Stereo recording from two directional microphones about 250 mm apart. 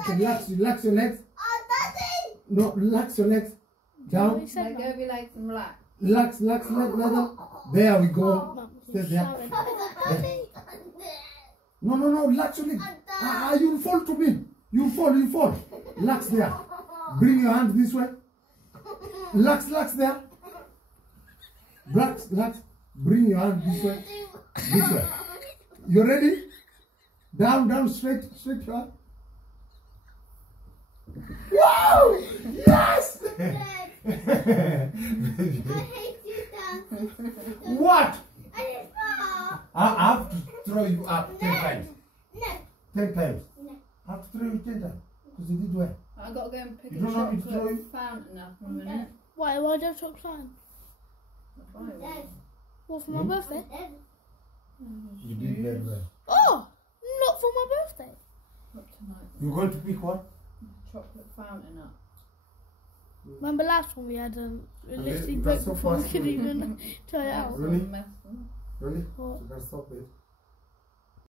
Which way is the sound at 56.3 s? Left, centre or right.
Left.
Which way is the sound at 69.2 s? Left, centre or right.
Left.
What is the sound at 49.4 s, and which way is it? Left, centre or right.
A woman's voice, left.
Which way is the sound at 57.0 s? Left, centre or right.
Left.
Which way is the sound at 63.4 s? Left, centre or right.
Left.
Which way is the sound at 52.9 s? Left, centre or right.
Left.